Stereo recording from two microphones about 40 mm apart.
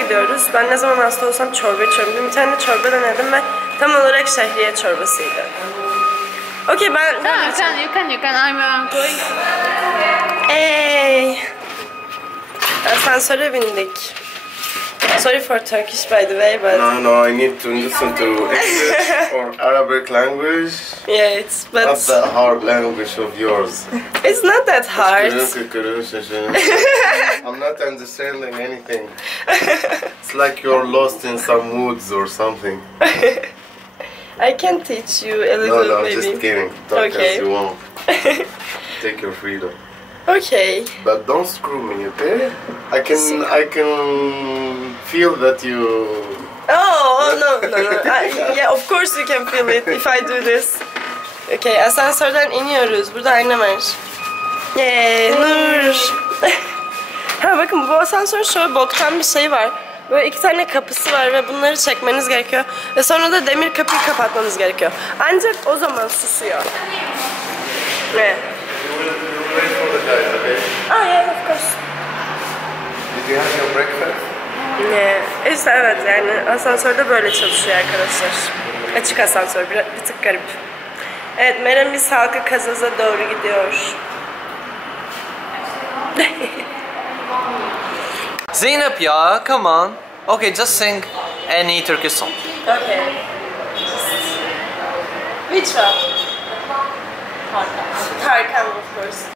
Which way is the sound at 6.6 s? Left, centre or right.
Centre.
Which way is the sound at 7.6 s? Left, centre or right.
Left.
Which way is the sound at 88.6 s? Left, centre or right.
Centre.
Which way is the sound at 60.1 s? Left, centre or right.
Right.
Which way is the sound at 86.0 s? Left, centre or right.
Centre.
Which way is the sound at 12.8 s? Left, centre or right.
Centre.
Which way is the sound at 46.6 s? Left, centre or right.
Centre.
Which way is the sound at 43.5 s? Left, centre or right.
Centre.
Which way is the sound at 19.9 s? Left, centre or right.
Centre.